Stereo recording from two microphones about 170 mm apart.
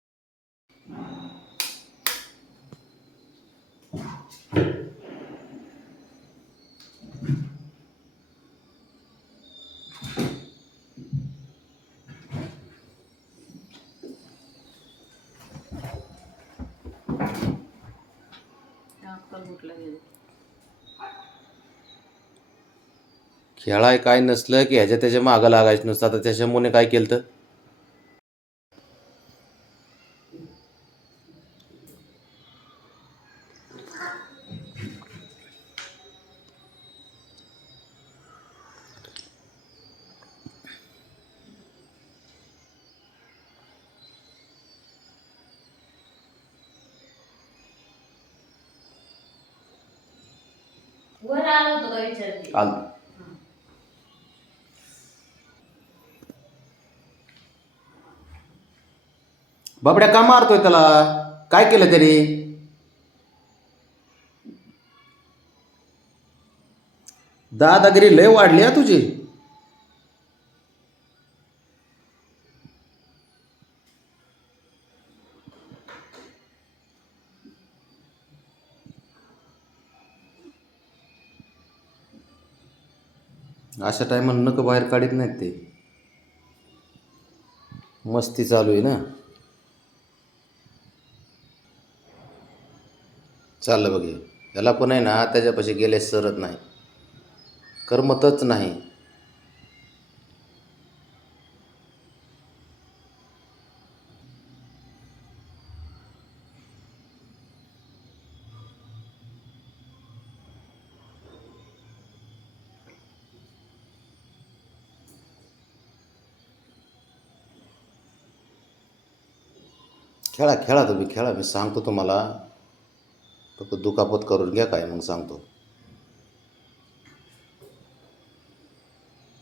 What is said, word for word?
खेळाय काय नसलं की ह्याच्या त्याच्या मागं लागायचं नसतं. आता त्याच्या मुने काय केलं तर वर आलो होतो का विचारते आलो. बाबड्या का मारतोय त्याला? काय केलं त्याने? दादागिरी लय वाढली आहे तुझी. अशा टायमाला नको बाहेर काढत नाहीत ते. मस्ती चालू आहे ना. चाललं बघे याला पण आहे ना त्याच्यापाशी गेले सरत नाही, करमतच नाही. खेळा खेळा तुम्ही खेळा, मी सांगतो तुम्हाला. फक्त दुखापत करून घ्या काय मग सांगतो.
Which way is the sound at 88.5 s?
20° left (ahead or behind).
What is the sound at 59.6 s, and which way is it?
Speech, 10° left (ahead or behind).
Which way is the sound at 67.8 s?
15° left (ahead or behind).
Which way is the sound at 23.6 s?
10° left (ahead or behind).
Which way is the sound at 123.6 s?
20° left (ahead or behind).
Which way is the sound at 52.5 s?
5° left (ahead or behind).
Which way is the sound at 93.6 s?
10° left (ahead or behind).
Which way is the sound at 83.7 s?
10° left (ahead or behind).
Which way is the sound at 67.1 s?
15° left (ahead or behind).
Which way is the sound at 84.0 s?
10° left (ahead or behind).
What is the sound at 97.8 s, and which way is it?
A man's voice, 15° left (ahead or behind).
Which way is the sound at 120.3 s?
20° left (ahead or behind).